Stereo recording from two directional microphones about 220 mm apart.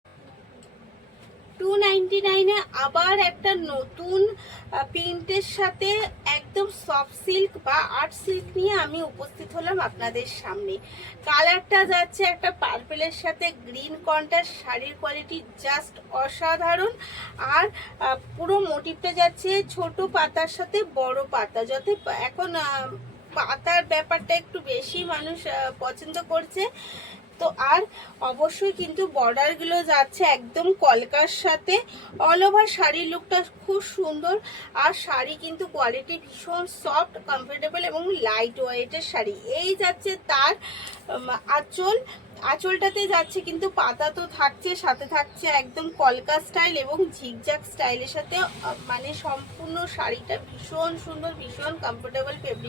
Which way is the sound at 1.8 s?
15° right (ahead or behind).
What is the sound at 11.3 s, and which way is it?
A woman's voice, 15° right (ahead or behind).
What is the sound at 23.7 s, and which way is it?
Speech, 15° right (ahead or behind).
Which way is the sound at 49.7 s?
15° right (ahead or behind).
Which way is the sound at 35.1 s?
20° right (ahead or behind).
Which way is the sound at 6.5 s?
20° right (ahead or behind).